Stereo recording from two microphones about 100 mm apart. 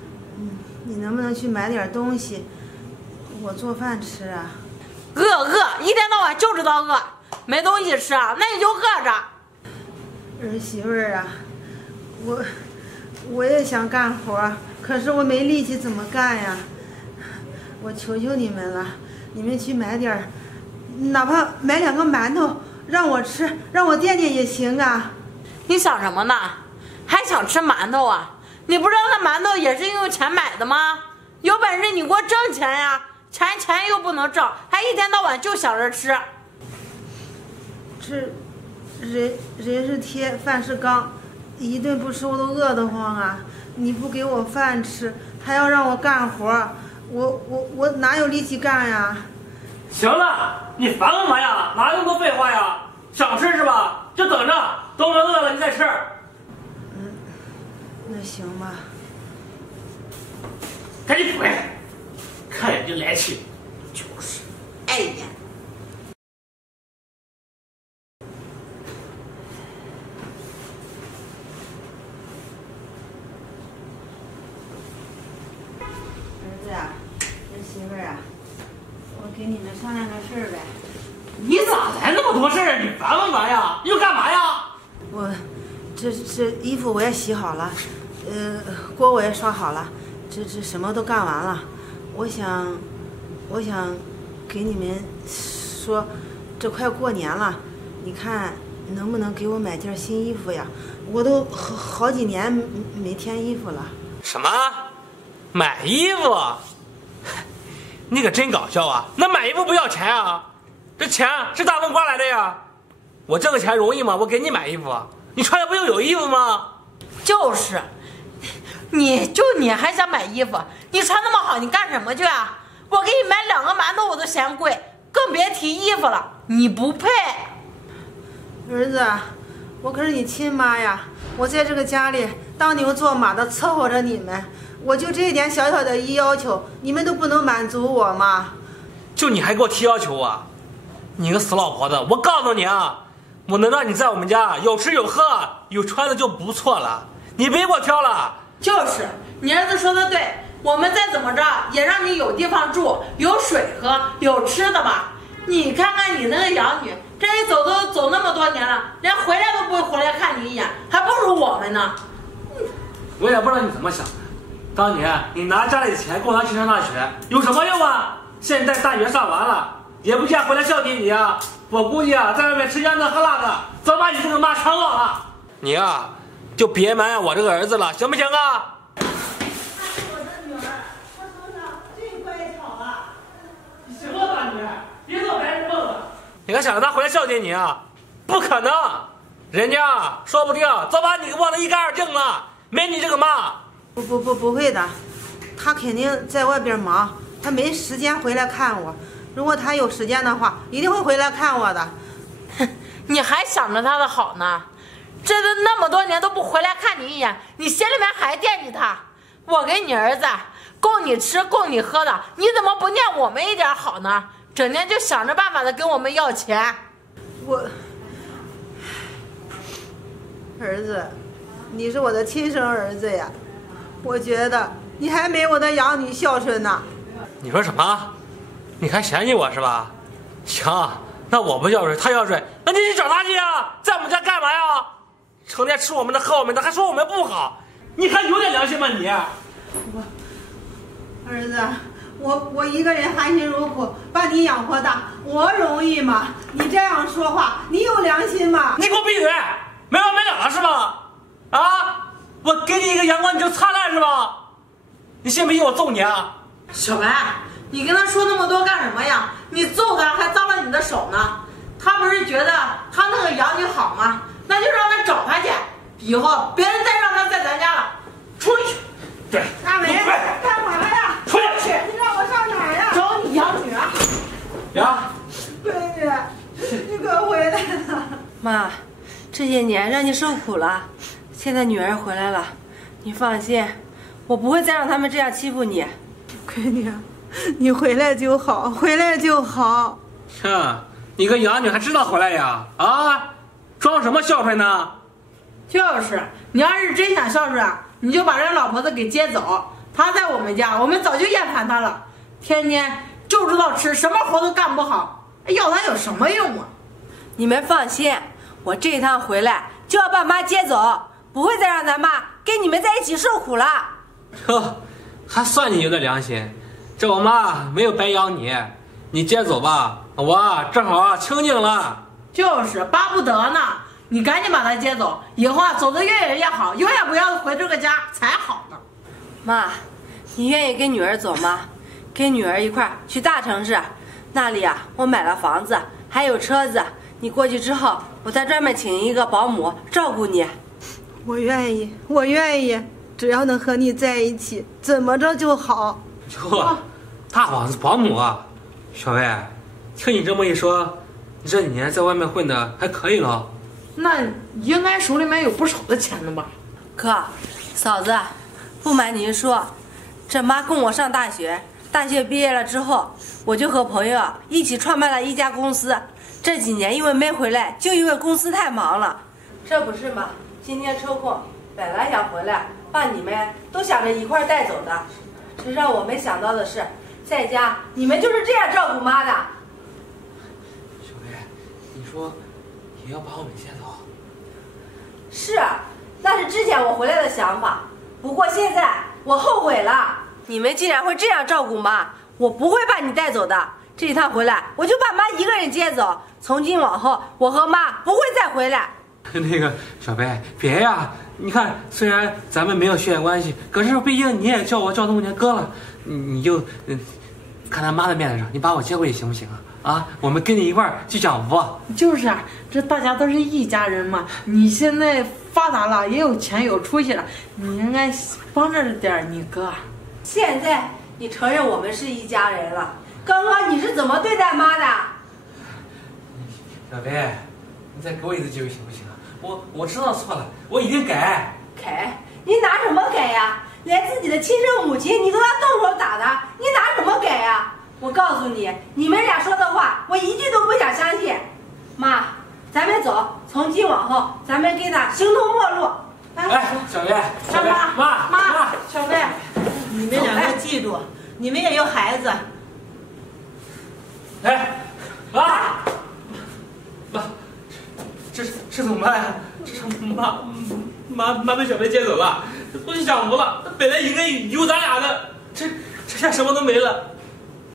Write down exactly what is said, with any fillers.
嗯，你能不能去买点东西，我做饭吃啊？饿饿，一天到晚就知道饿，没东西吃啊，那你就饿着。儿媳妇儿啊，我我也想干活，可是我没力气怎么干呀？我求求你们了，你们去买点，哪怕买两个馒头让我吃，让我垫垫也行啊。你想什么呢？还想吃馒头啊？你不知道那馒头也是用钱买的吗？有本事你给我挣钱呀！钱钱又不能挣，还一天到晚就想着吃。这人人是铁，饭是钢，一顿不吃我都饿得慌啊！你不给我饭吃，还要让我干活，我我我哪有力气干呀？行了，你烦干嘛呀？哪有那么多废话呀？想吃是吧？就等着，等我饿了你再吃。嗯，那行吧。赶紧滚！看着就来气，就是，哎呀！儿子呀，儿媳妇儿啊，我给你们商量个事儿呗。你咋来那么多事儿？你烦不烦呀？又干嘛呀？我，这这衣服我也洗好了，呃，锅我也刷好了，这这什么都干完了。我想，我想给你们说，这快过年了，你看能不能给我买件新衣服呀？我都好好几年没添衣服了。什么？买衣服？你可真搞笑啊！那买衣服不要钱啊？这钱是大风刮来的呀！我挣个钱容易吗？我给你买衣服，你穿的不就有衣服吗？就是。你就你还想买衣服？你穿那么好，你干什么去啊？我给你买两个馒头我都嫌贵，更别提衣服了。你不配。儿子，我可是你亲妈呀！我在这个家里当牛做马的伺候着你们，我就这一点小小的一要求，你们都不能满足我吗？就你还给我提要求啊？你个死老婆子！我告诉你啊，我能让你在我们家有吃有喝有穿的就不错了，你别给我挑了。就是，你儿子说的对，我们再怎么着也让你有地方住，有水喝，有吃的吧。你看看你那个养女，这一走都走那么多年了，连回来都不会回来看你一眼，还不如我们呢。我也不知道你怎么想，当年你拿家里的钱供他去上大学，有什么用啊？现在大学上完了，也不见回来孝敬你啊。我估计啊，在外面吃香的喝辣的，早把你这个妈全忘了。你啊。就别埋怨我这个儿子了，行不行啊？她是我的女儿，她从小最乖巧了。行了吧你，别做白日梦了。你还想让他回来孝敬你啊？不可能，人家说不定早把你给忘得一干二净了，没你这个妈。不不不不会的，他肯定在外边忙，他没时间回来看我。如果他有时间的话，一定会回来看我的。你还想着他的好呢？这都那么多年都不回来看你一眼，你心里面还惦记他。我给你儿子供你吃供你喝的，你怎么不念我们一点好呢？整天就想着办法的跟我们要钱。我儿子，你是我的亲生儿子呀，我觉得你还没我的养女孝顺呢。你说什么？你还嫌弃我是吧？行，那我不孝顺他孝顺，那你去找他去呀，在我们家干嘛呀？ 成天吃我们的喝我们的，还说我们不好，你还有点良心吗你？我儿子，我我一个人含辛茹苦把你养活大，我容易吗？你这样说话，你有良心吗？你给我闭嘴，没完没了是吧？啊，我给你一个阳光你就灿烂是吧？你信不信我揍你啊？小白，你跟他说那么多干什么呀？你揍他还脏了你的手呢。他不是觉得他那个养你好吗？那就让他找他去，以后别人再让他在咱家了，出去。对，大美，干嘛呀？出去！你让我上哪儿呀？找你养女儿。呀，闺女，你可回来了。妈，这些年让你受苦了，现在女儿回来了，你放心，我不会再让他们这样欺负你。闺女，你回来就好，回来就好。哼，你个养女还知道回来呀？啊，装什么孝顺呢？就是，你要是真想孝顺，你就把这老婆子给接走。她在我们家，我们早就厌烦她了，天天就知道吃，什么活都干不好，要她有什么用啊？你们放心，我这一趟回来就要把妈接走，不会再让咱妈跟你们在一起受苦了。呵，还算你有点良心，这我妈没有白养你，你接走吧，我正好清静了。就是巴不得呢，你赶紧把她接走，以后啊走得越远越好，永远不要回这个家才好呢。妈，你愿意跟女儿走吗？跟女儿一块儿去大城市，那里啊我买了房子，还有车子，你过去之后，我再专门请一个保姆照顾你。我愿意，我愿意，只要能和你在一起，怎么着就好。哟，大房子保姆啊，小薇，听你这么一说，你这几年在外面混的还可以了。那应该手里面有不少的钱呢吧？哥，嫂子，不瞒您说，这妈供我上大学，大学毕业了之后，我就和朋友一起创办了一家公司。这几年因为没回来，就因为公司太忙了。这不是吗？今天抽空，本来想回来，把你们都想着一块带走的。这让我没想到的是，在家你们就是这样照顾妈的。小薇，你说也要把我们接走？是，那是之前我回来的想法。不过现在我后悔了。你们竟然会这样照顾妈，我不会把你带走的。这一趟回来，我就把妈一个人接走。从今往后，我和妈不会再回来。那个小贝，别呀！你看，虽然咱们没有血缘关系，可是毕竟你也叫我叫这么年哥了，你你就嗯，看他妈的面子上，你把我接回去行不行啊？啊，我们跟你一块儿去享福。就是啊，这大家都是一家人嘛。你现在发达了，也有钱有出息了，你应该帮着点你哥。现在你承认我们是一家人了，刚刚你是怎么对待妈的？小贝，你再给我一次机会行不行啊？我我知道错了，我一定改。改？你拿什么改呀？连自己的亲生母亲你都要动手打的，你拿什么改呀？我告诉你，你们俩说的话我一句都不想相信。妈，咱们走，从今往后咱们跟他形同陌路。哎，小薇，小薇，妈妈，小薇，你们两个记住，你们也有孩子。哎，妈，妈，这这怎么办呀？这是妈妈妈被小薇接走了，不去享福了。本来应该有咱俩的，这这下什么都没了。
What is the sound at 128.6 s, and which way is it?
A woman's voice, centre (ahead or behind).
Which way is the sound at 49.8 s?
15° left (ahead or behind).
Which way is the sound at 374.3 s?
10° left (ahead or behind).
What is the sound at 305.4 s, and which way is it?
A woman's voice, 10° right (ahead or behind).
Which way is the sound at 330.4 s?
10° right (ahead or behind).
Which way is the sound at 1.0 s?
Centre (ahead or behind).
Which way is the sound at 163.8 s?
10° left (ahead or behind).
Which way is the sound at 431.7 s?
5° left (ahead or behind).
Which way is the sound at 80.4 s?
10° right (ahead or behind).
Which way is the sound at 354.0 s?
5° right (ahead or behind).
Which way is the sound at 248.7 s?
5° left (ahead or behind).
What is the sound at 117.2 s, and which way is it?
A woman's voice, 5° right (ahead or behind).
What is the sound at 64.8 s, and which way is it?
A woman's voice, 5° right (ahead or behind).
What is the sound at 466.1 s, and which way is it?
Speech, centre (ahead or behind).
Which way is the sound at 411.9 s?
10° right (ahead or behind).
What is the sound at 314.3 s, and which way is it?
A woman's voice, 5° left (ahead or behind).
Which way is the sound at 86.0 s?
Centre (ahead or behind).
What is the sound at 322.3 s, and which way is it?
A woman's voice, 10° right (ahead or behind).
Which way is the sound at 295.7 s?
10° right (ahead or behind).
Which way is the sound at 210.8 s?
5° right (ahead or behind).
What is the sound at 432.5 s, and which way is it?
A woman's voice, 10° left (ahead or behind).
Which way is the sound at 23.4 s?
Centre (ahead or behind).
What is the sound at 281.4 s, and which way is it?
A woman's voice, 5° right (ahead or behind).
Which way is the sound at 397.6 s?
5° right (ahead or behind).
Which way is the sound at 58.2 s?
Centre (ahead or behind).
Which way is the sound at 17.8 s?
5° left (ahead or behind).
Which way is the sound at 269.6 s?
10° right (ahead or behind).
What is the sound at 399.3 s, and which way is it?
A man's voice, 10° left (ahead or behind).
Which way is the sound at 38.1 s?
Centre (ahead or behind).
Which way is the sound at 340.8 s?
Centre (ahead or behind).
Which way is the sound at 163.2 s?
5° left (ahead or behind).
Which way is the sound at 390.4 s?
10° right (ahead or behind).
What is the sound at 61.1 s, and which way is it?
A man's voice, 15° left (ahead or behind).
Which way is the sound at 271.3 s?
5° left (ahead or behind).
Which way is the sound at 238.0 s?
5° left (ahead or behind).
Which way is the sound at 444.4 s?
5° left (ahead or behind).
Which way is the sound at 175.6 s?
10° right (ahead or behind).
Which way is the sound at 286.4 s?
Centre (ahead or behind).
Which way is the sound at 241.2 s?
15° right (ahead or behind).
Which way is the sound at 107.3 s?
5° right (ahead or behind).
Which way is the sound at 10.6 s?
5° left (ahead or behind).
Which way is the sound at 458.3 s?
5° right (ahead or behind).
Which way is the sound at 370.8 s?
10° left (ahead or behind).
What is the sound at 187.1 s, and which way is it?
A man's voice, 5° right (ahead or behind).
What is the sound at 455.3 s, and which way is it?
Speech, centre (ahead or behind).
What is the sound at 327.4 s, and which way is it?
A woman's voice, 5° right (ahead or behind).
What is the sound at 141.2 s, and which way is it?
A man's voice, 5° right (ahead or behind).